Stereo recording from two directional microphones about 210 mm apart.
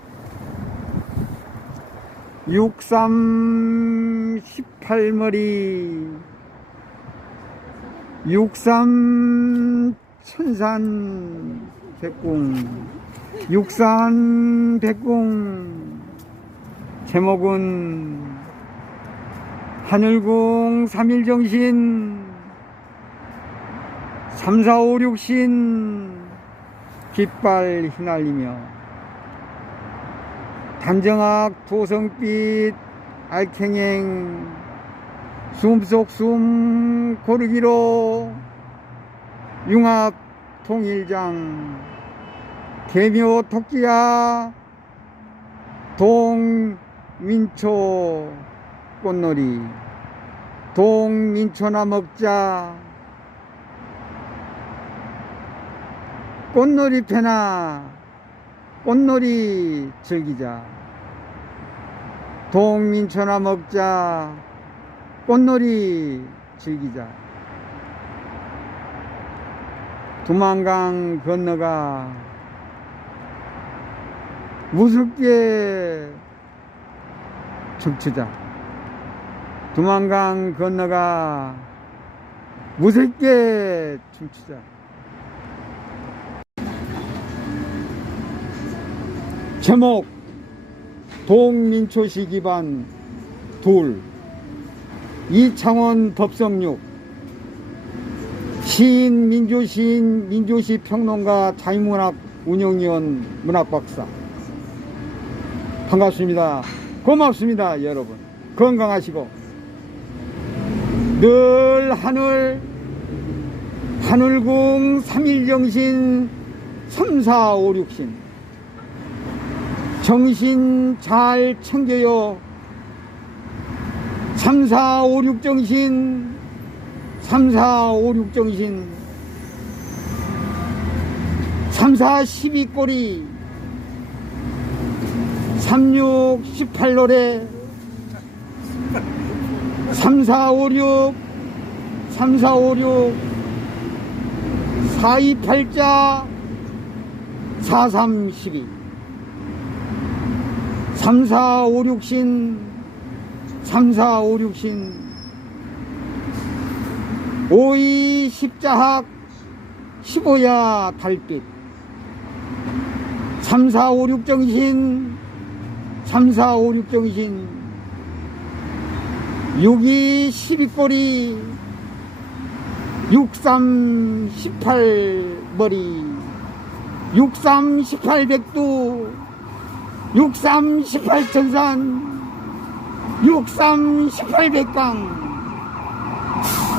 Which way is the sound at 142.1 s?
25° right (ahead or behind).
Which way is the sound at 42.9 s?
15° right (ahead or behind).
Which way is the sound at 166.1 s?
25° right (ahead or behind).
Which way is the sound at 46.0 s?
15° right (ahead or behind).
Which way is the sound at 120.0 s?
25° right (ahead or behind).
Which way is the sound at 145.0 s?
25° right (ahead or behind).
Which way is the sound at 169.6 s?
25° right (ahead or behind).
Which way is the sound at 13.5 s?
15° right (ahead or behind).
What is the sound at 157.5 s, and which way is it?
Speech, 25° right (ahead or behind).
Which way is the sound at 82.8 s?
15° right (ahead or behind).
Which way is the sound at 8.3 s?
15° right (ahead or behind).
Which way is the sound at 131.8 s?
25° right (ahead or behind).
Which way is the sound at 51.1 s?
15° right (ahead or behind).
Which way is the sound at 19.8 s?
10° right (ahead or behind).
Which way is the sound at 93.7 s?
20° right (ahead or behind).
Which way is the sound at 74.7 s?
15° right (ahead or behind).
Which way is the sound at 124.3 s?
25° right (ahead or behind).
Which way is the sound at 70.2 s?
15° right (ahead or behind).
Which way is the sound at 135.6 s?
25° right (ahead or behind).